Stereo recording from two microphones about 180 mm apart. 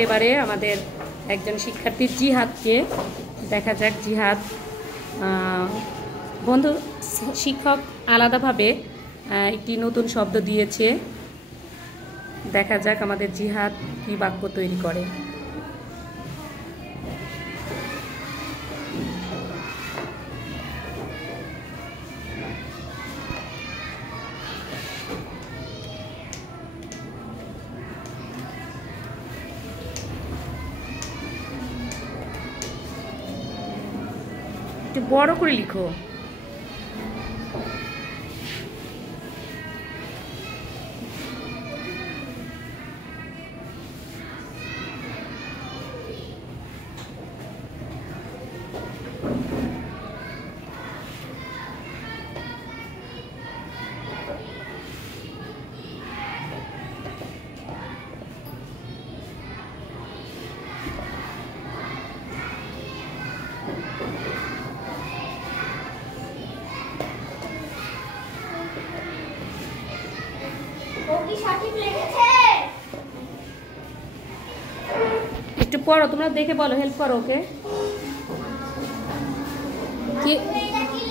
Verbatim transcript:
এবারে আমাদের একজন শিক্ষার্থী জিহাদকে দেখা যাক। জিহাদ বন্ধু শিক্ষক আলাদাভাবে একটি নতুন শব্দ দিয়েছে, দেখা যাক আমাদের জিহাদ কি বাক্য তৈরি করে। একটু বড় করে লিখো। একটু পড়ো, তোমরা দেখে বলো, হেল্প করো ওকে। কি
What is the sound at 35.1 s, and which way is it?
Speech, 10° left (ahead or behind).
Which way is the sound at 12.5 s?
15° left (ahead or behind).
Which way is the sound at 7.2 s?
30° left (ahead or behind).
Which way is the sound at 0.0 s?
10° left (ahead or behind).